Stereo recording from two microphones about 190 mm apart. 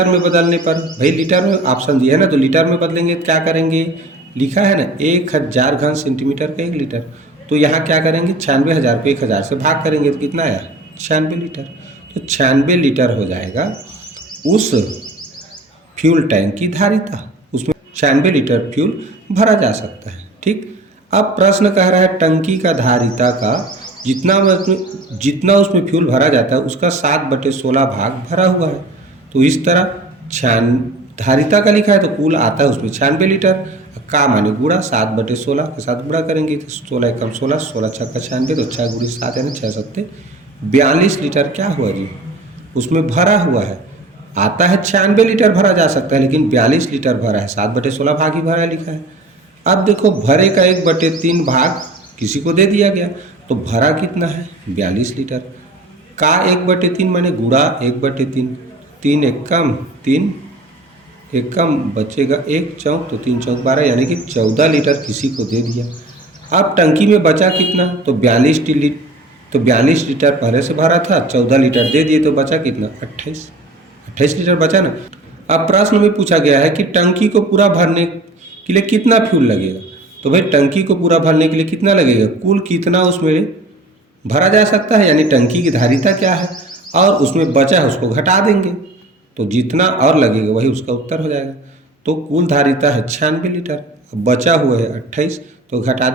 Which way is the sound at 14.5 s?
40° right (ahead or behind).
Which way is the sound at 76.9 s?
35° right (ahead or behind).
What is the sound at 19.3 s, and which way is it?
Speech, 35° right (ahead or behind).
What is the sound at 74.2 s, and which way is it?
Speech, 40° right (ahead or behind).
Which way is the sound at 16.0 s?
35° right (ahead or behind).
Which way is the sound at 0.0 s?
40° right (ahead or behind).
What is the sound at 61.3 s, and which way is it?
Speech, 40° right (ahead or behind).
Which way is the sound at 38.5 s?
40° right (ahead or behind).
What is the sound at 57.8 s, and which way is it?
Speech, 40° right (ahead or behind).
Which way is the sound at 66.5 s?
40° right (ahead or behind).